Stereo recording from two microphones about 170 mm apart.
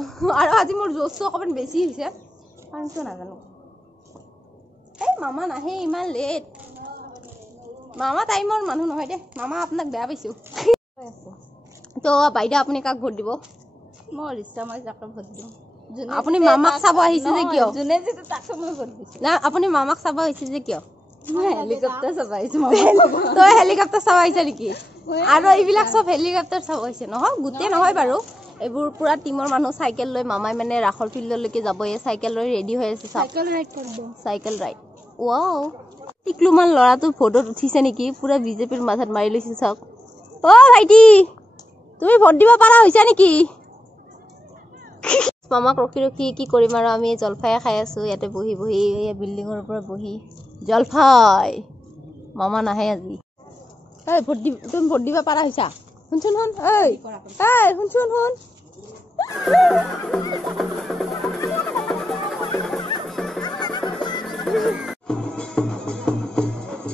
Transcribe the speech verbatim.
আৰু আজি মোৰ জোচটো অকমান বেছি হৈছে কাৰণ কিয় নাজানো এই মামা নাহে ইমান লেট মামা টাইমৰ মানুহ নহয় দে মামা আপোনাক বেয়া পাইছো তো বাইদেউ আপুনি কাক ভোট দিব মই ৰিস্তা মই যাক ভোট দিম আপুনি মামাক চাব আহিছে যে কিয় জুনে যে তাক মই ভোট দিছো না আপুনি মামাক চাব আহিছে যে কিয় হেলিকপ্টাৰ চাব আহিছে তো হেলিকপ্টাৰ চাব আহিছে নেকি আৰু এইবিলাক সব হেলিকপ্টাৰ চাব আহিছে নহয় গুটে নহয় বাৰু এইবোৰ পুৰা টিমৰ মানুহ সাইকেল লৈ মামাই মানে ৰাখল ফিল্ডলৈকে যাব এই সাইকেল লৈ ৰেডি হৈ আছে সাইকেল ৰাইড কৰিব সাইকেল ৰাইড ওয়াও টিকলুমান লৰাটো ফটোত উঠিছে নেকি পুৰা বিজেপিৰ মাথাত মাৰি লৈছে চাওক ও ভাইটি তুমি ভোট দিব পাৰা হৈছা নেকি মামাক ৰখি ৰখি কি কৰিম আৰু আমি জলফাই খাই আছো ইয়াতে বহি বহি এই বিল্ডিঙৰ ওপৰত বহি জলফাই মামা নাহে আজি এই ভোট দি তুমি ভোট দিব পাৰা হৈছা শুনছুন শুন এই এই শুনছুন শুন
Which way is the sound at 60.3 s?
Centre (ahead or behind).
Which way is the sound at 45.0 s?
5° left (ahead or behind).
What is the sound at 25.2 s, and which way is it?
A woman's voice, centre (ahead or behind).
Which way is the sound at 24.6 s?
75° left (ahead or behind).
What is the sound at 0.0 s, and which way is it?
A woman's voice, centre (ahead or behind).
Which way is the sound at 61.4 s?
10° left (ahead or behind).